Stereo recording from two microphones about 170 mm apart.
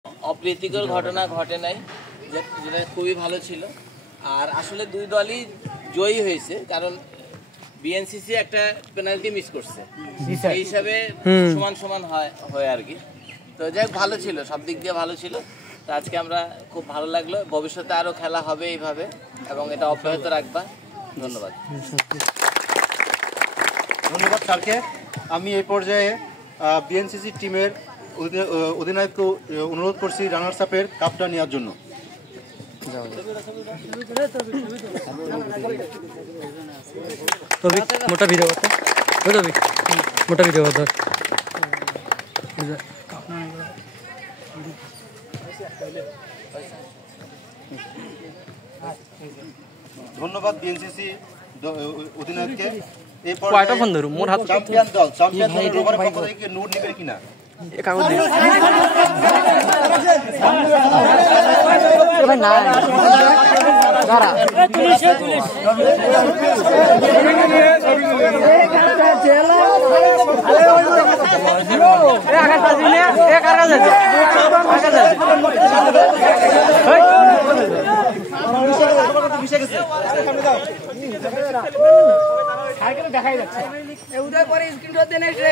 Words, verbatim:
অপ্রীতিকর ঘটনা ঘটে নাই, যেটা খুবই ভালো ছিল। আর আসলে দুই দলই জয়ী হয়েছে, কারণ বিএনসিসি একটা পেনাল্টি মিস করছে, সেই হিসাবে সমান সমান হয় আর কি। তো যাই হোক, ভালো ছিল, সব দিক দিয়ে ভালো ছিল। তো আজকে আমরা খুব ভালো লাগলো, ভবিষ্যতে আরো খেলা হবে এইভাবে এবং এটা অব্যাহত রাখবা। ধন্যবাদ ধন্যবাদ স্যারকে। আমি এই পর্যায়ে বিএনসিসি টিমের অধিনায়ককে অনুরোধ করছি রানার্স আপের কাপটা নেওয়ার জন্য। মোটা ভিডিও মোটা ভিডিও ধন্যবাদ বিএনসিসি অধিনায়ককে। চ্যাম্পিয়ন দল চ্যাম্পিয়ন দলের পক্ষ থেকে নোট নেবে কিনা দেখাই যাচ্ছে।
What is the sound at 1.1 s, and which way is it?
Speech, 15° right (ahead or behind).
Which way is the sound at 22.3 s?
40° left (ahead or behind).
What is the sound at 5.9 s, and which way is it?
Speech, 20° left (ahead or behind).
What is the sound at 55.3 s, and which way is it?
A man's voice, 50° left (ahead or behind).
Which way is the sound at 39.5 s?
50° right (ahead or behind).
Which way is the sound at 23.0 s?
60° left (ahead or behind).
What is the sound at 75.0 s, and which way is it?
Speech, 15° left (ahead or behind).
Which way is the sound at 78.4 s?
25° left (ahead or behind).